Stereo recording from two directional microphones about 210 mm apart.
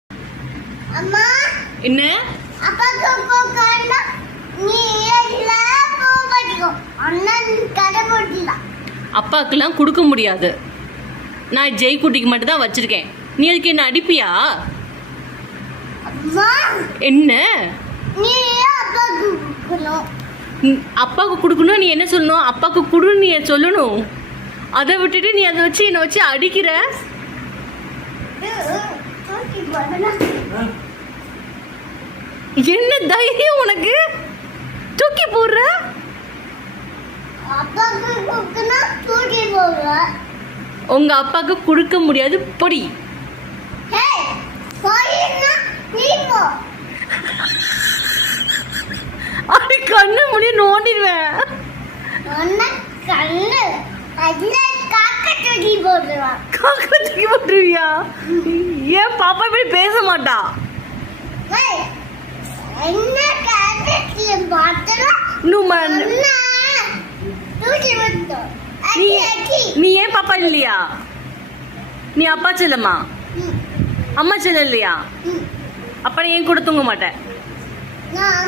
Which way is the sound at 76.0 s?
10° right (ahead or behind).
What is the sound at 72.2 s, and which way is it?
A child's voice, 15° right (ahead or behind).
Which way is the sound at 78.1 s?
15° right (ahead or behind).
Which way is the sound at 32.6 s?
25° right (ahead or behind).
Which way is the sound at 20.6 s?
25° right (ahead or behind).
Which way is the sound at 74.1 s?
15° right (ahead or behind).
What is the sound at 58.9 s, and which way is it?
A child's voice, 15° right (ahead or behind).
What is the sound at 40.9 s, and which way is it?
A woman's voice, 20° right (ahead or behind).